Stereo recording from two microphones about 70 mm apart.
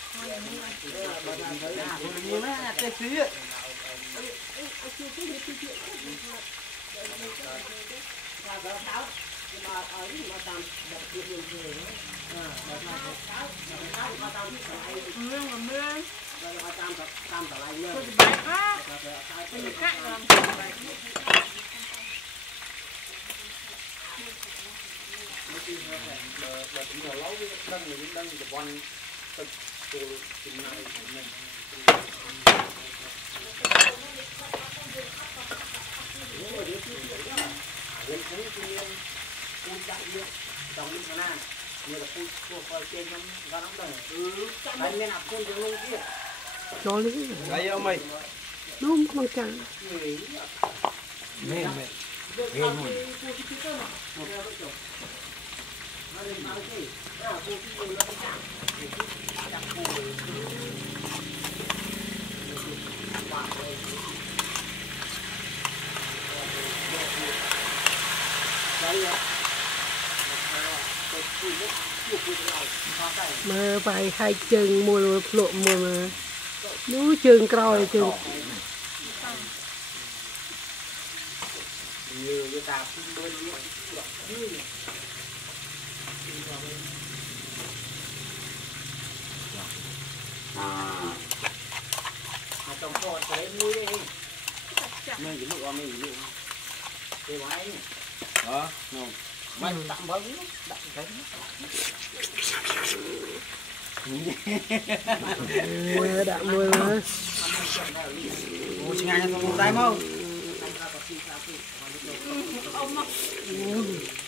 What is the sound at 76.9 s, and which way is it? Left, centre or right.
Speech, centre.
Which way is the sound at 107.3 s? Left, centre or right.
Centre.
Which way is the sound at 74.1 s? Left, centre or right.
Centre.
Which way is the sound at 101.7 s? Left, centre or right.
Centre.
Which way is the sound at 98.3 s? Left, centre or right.
Centre.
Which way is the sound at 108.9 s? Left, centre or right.
Centre.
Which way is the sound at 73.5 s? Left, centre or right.
Right.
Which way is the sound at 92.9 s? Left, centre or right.
Centre.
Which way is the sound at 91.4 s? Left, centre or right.
Centre.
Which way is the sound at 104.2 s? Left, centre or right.
Centre.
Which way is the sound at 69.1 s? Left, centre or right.
Centre.